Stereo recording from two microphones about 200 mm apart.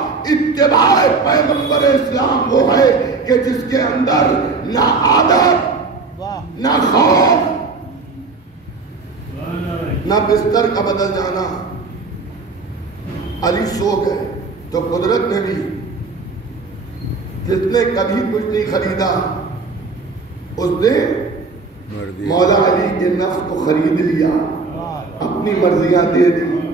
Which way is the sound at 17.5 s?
20° left (ahead or behind).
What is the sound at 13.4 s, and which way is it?
A man's voice, 20° left (ahead or behind).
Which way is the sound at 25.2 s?
15° left (ahead or behind).